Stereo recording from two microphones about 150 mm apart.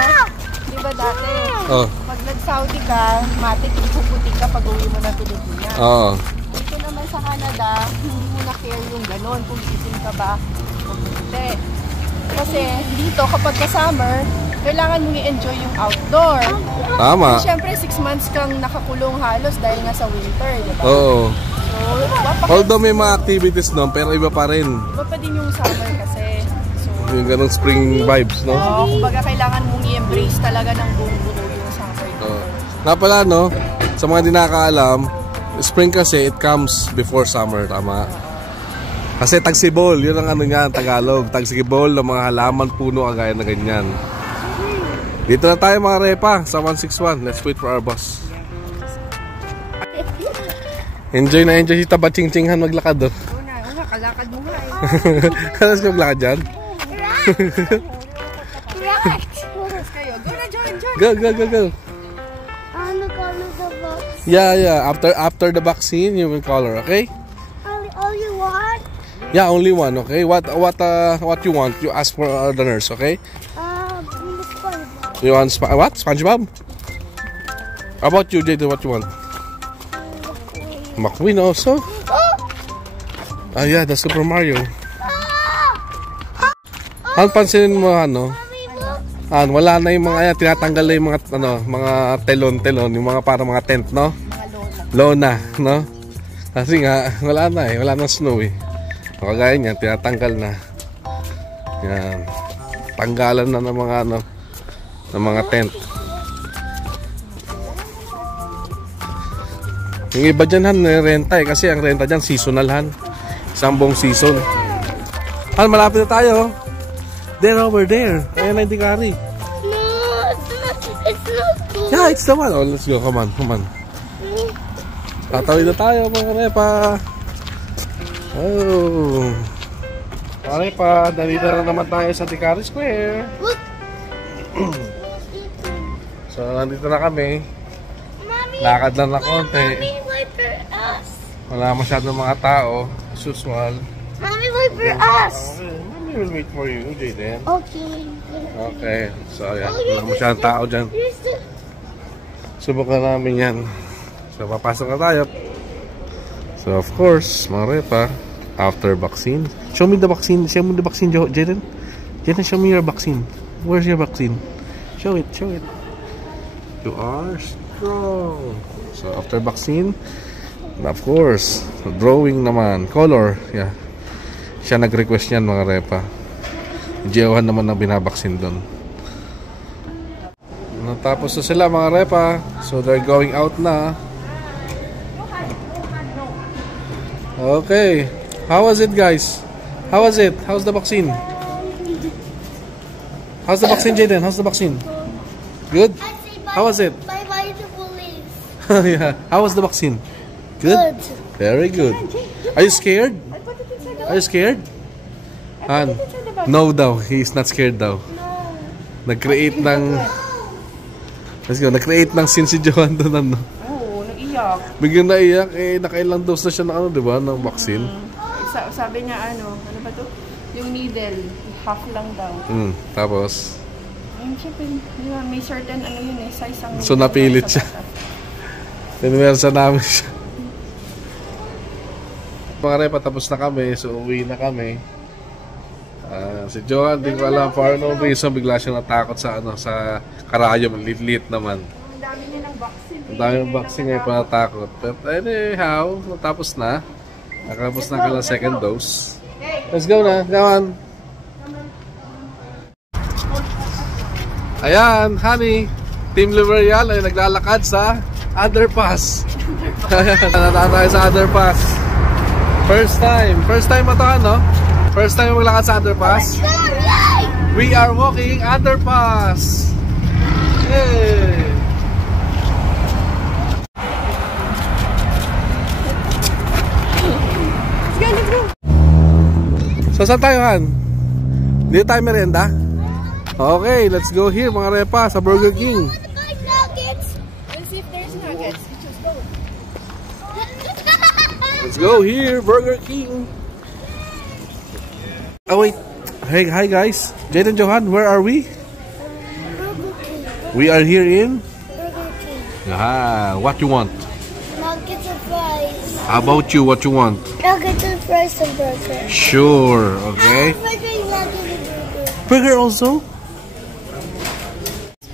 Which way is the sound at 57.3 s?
15° right (ahead or behind).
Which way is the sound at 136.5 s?
5° right (ahead or behind).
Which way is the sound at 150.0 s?
10° right (ahead or behind).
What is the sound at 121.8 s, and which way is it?
Speech, 15° right (ahead or behind).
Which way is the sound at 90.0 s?
5° right (ahead or behind).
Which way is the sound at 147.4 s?
25° right (ahead or behind).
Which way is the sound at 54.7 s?
15° right (ahead or behind).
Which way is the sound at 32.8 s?
30° right (ahead or behind).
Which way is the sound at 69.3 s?
Centre (ahead or behind).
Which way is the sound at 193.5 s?
15° right (ahead or behind).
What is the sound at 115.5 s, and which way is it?
Speech, 10° right (ahead or behind).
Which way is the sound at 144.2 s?
25° right (ahead or behind).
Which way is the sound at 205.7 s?
10° right (ahead or behind).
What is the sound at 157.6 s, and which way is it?
Speech, 10° right (ahead or behind).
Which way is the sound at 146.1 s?
10° left (ahead or behind).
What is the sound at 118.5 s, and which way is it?
Speech, 25° right (ahead or behind).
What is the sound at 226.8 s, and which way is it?
Speech, 10° right (ahead or behind).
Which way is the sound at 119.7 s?
45° right (ahead or behind).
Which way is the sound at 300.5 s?
20° right (ahead or behind).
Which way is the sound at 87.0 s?
5° right (ahead or behind).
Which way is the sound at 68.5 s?
5° left (ahead or behind).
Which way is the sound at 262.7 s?
5° right (ahead or behind).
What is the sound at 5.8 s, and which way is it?
Speech, 30° right (ahead or behind).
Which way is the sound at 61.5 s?
20° right (ahead or behind).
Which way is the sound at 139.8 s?
40° right (ahead or behind).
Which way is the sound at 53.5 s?
90° right.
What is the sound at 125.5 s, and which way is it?
Speech, 35° right (ahead or behind).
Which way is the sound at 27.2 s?
20° right (ahead or behind).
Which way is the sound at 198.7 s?
5° right (ahead or behind).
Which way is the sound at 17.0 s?
25° right (ahead or behind).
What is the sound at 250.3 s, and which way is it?
Speech, 20° right (ahead or behind).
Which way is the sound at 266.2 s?
20° right (ahead or behind).